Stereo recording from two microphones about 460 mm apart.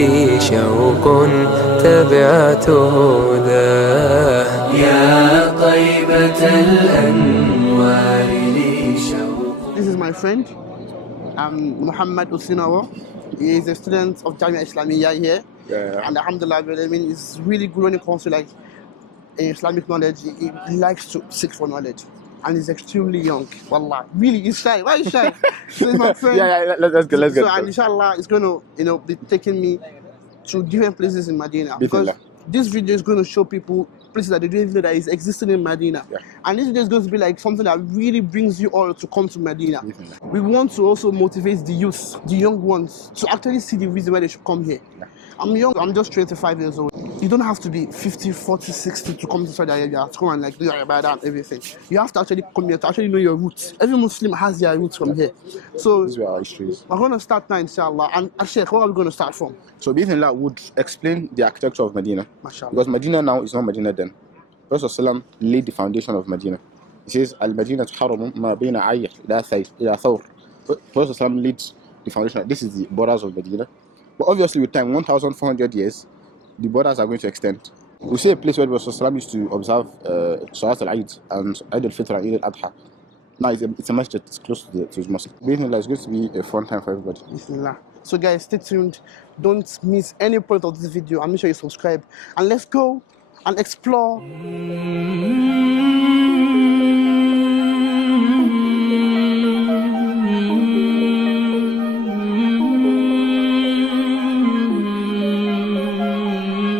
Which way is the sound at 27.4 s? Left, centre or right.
Left.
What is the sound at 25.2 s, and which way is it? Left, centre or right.
Speech, centre.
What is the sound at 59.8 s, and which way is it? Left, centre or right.
Speech, right.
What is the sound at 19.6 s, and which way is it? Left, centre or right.
Speech, left.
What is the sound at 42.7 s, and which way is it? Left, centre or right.
Speech, left.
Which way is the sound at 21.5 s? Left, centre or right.
Left.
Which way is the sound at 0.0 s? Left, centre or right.
Centre.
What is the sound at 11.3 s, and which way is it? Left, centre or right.
Speech, left.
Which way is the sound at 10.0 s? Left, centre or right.
Left.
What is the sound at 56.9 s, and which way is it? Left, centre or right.
Speech, left.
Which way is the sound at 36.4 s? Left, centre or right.
Left.